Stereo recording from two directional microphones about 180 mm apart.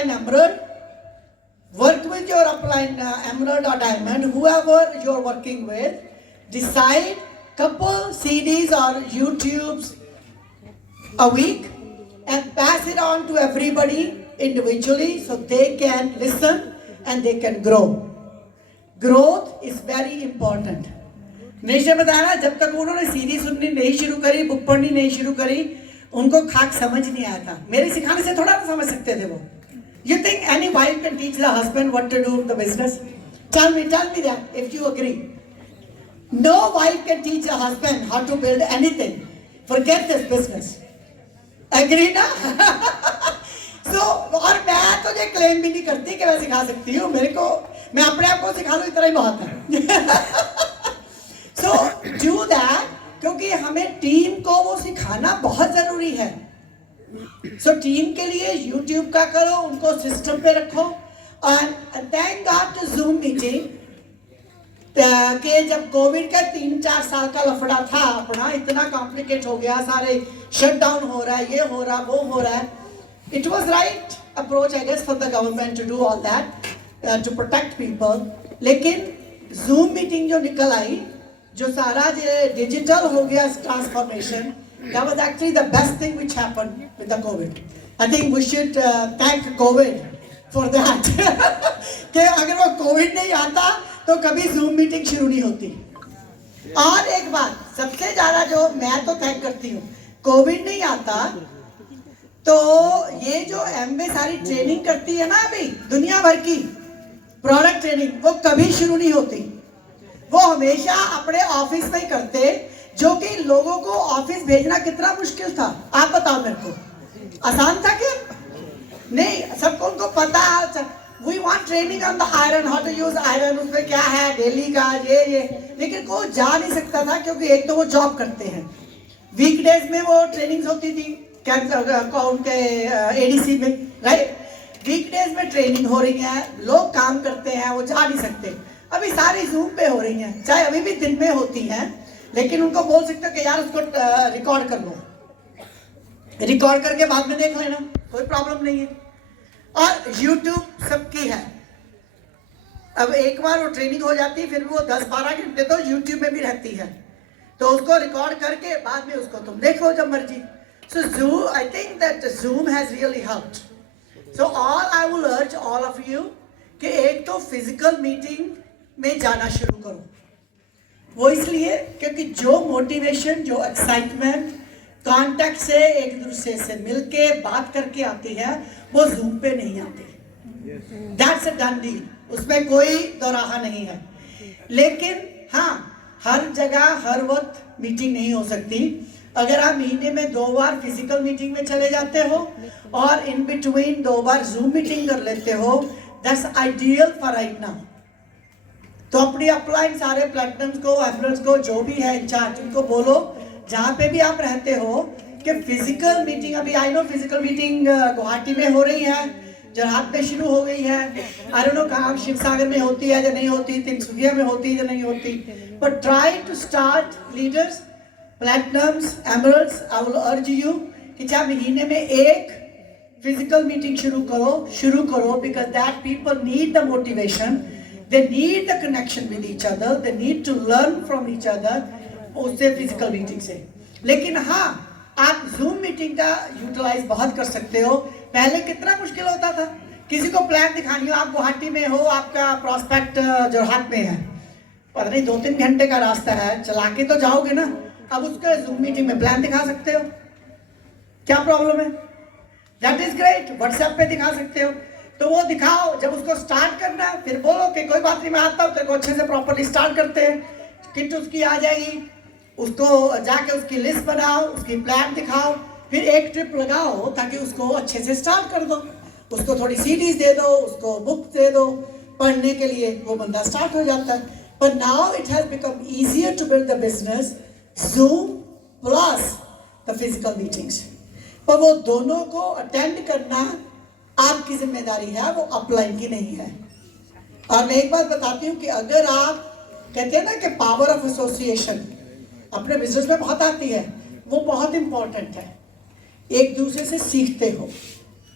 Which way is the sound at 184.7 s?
25° left (ahead or behind).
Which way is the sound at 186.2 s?
25° left (ahead or behind).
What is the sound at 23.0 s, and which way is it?
A woman's voice, 30° left (ahead or behind).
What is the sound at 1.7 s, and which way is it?
A woman's voice, 25° left (ahead or behind).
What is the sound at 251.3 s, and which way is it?
A woman's voice, 25° left (ahead or behind).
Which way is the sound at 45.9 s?
30° left (ahead or behind).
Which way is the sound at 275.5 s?
30° left (ahead or behind).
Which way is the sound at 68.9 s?
25° left (ahead or behind).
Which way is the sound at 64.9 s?
30° left (ahead or behind).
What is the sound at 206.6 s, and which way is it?
A woman's voice, 25° left (ahead or behind).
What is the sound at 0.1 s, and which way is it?
A woman's voice, 25° left (ahead or behind).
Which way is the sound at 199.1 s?
25° left (ahead or behind).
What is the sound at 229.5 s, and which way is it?
A woman's voice, 25° left (ahead or behind).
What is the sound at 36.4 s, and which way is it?
A woman's voice, 30° left (ahead or behind).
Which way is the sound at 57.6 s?
30° left (ahead or behind).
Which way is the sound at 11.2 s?
25° left (ahead or behind).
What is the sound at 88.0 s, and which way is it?
A woman's voice, 25° left (ahead or behind).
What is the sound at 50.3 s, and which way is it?
Snicker, 30° left (ahead or behind).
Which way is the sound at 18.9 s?
25° left (ahead or behind).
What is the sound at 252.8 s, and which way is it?
A woman's voice, 25° left (ahead or behind).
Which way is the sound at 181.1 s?
35° left (ahead or behind).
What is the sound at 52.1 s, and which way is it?
A woman's voice, 30° left (ahead or behind).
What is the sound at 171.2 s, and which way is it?
A woman's voice, 30° left (ahead or behind).